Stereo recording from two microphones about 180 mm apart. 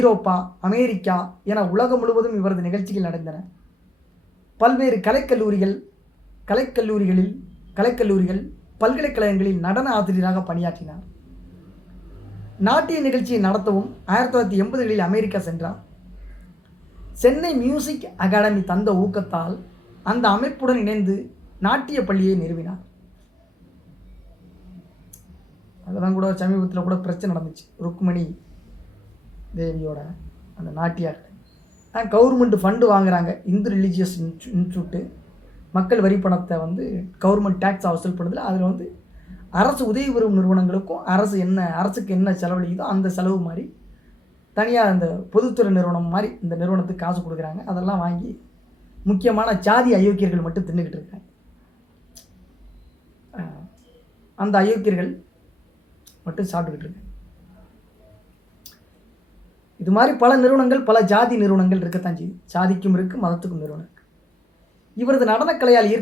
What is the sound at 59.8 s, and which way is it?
Speech, 10° left (ahead or behind).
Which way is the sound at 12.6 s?
5° left (ahead or behind).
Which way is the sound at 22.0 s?
5° left (ahead or behind).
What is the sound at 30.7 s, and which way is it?
Speech, 10° left (ahead or behind).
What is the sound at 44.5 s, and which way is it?
Speech, 5° left (ahead or behind).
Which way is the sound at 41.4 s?
10° left (ahead or behind).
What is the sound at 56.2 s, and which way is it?
Speech, 5° left (ahead or behind).